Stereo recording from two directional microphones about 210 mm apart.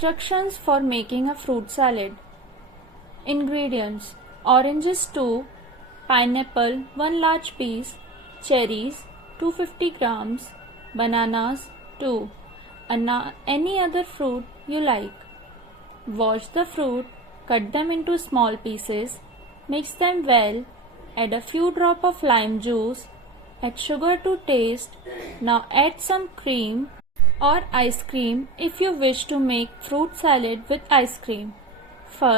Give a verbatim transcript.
Instructions for making a fruit salad. Ingredients: oranges two, pineapple one large piece, cherries two hundred fifty grams, bananas two, any other fruit you like. Wash the fruit, cut them into small pieces, mix them well, add a few drops of lime juice, add sugar to taste. Now add some cream or ice cream if you wish to make fruit salad with ice cream. First,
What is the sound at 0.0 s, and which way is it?
A woman's voice, 25° right (ahead or behind).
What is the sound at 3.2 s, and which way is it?
A woman's voice, 25° right (ahead or behind).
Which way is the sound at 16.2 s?
25° right (ahead or behind).